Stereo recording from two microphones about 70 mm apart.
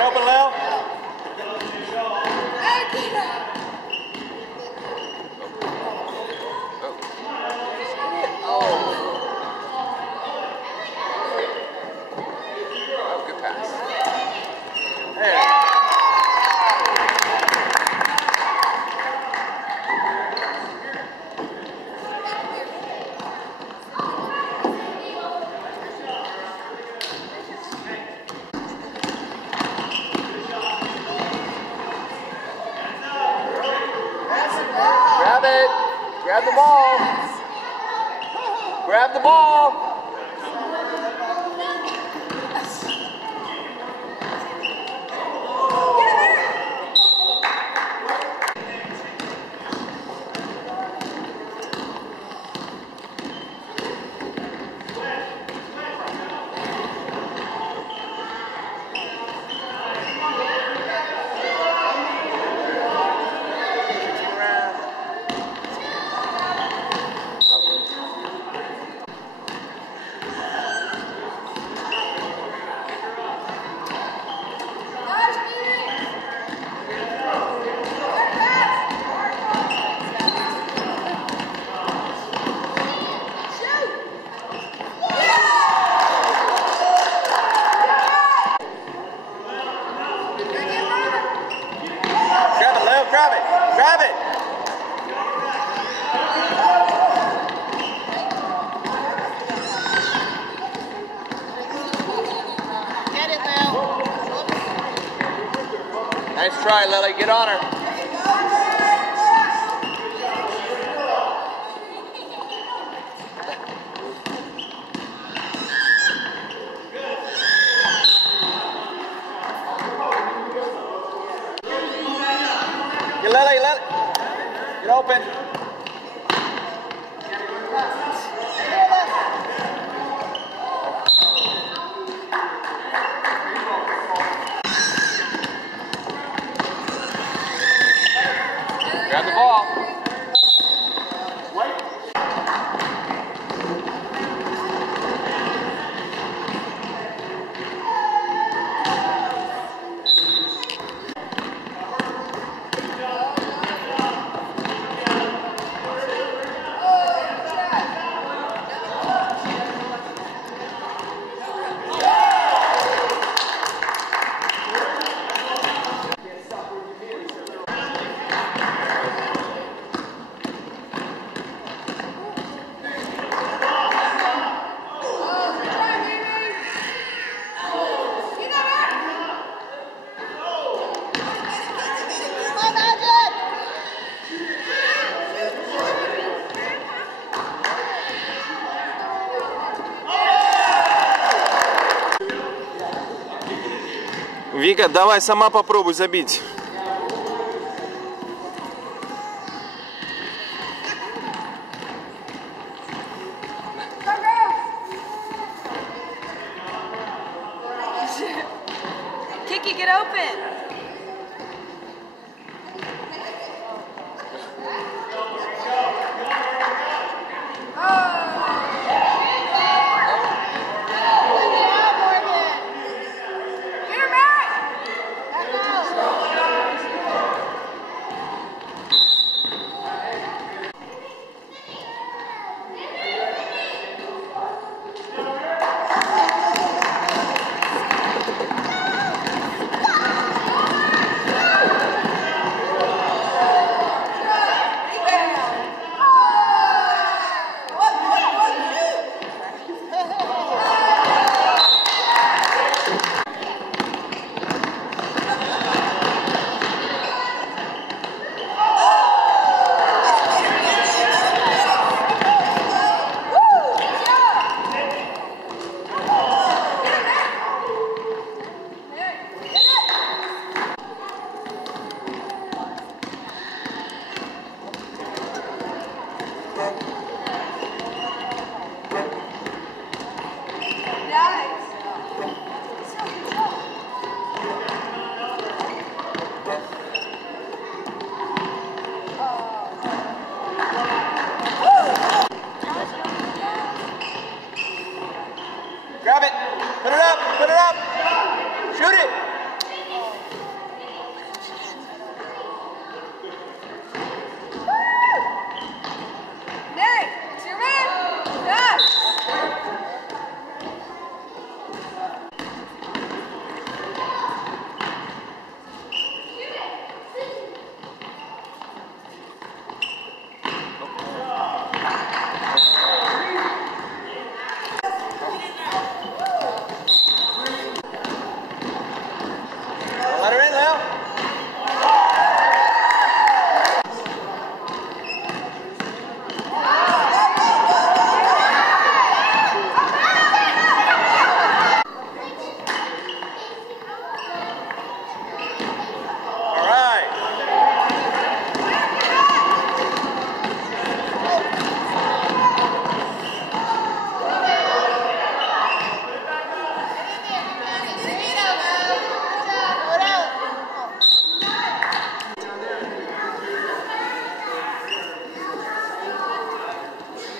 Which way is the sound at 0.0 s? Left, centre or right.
Right.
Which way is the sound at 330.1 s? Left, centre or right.
Right.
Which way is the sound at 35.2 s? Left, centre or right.
Centre.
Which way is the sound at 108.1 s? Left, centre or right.
Centre.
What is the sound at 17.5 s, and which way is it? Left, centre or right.
Applause, right.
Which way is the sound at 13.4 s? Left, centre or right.
Centre.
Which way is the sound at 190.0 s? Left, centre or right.
Right.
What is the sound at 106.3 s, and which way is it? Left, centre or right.
Basketball bounce, centre.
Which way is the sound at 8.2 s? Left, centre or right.
Centre.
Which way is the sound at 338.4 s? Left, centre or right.
Centre.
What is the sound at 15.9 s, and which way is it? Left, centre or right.
Crowd, right.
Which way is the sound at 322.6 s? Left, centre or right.
Centre.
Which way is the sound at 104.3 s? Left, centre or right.
Centre.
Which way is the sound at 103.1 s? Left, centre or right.
Right.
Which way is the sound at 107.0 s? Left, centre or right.
Right.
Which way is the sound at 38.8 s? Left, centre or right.
Centre.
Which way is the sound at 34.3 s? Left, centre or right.
Left.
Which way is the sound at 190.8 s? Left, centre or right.
Right.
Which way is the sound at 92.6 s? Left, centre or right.
Right.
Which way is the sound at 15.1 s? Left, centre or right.
Right.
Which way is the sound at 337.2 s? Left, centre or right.
Right.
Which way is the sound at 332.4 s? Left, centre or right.
Right.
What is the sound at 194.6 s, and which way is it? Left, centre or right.
Speech, centre.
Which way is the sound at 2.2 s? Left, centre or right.
Centre.